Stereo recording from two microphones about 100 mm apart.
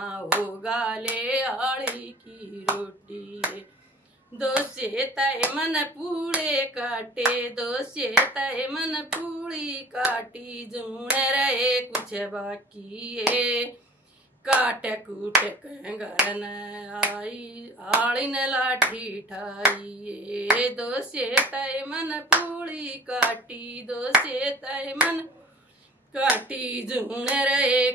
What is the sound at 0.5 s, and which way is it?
Hands, 10° right (ahead or behind).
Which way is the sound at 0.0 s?
15° right (ahead or behind).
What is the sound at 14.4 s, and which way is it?
Speech, 15° right (ahead or behind).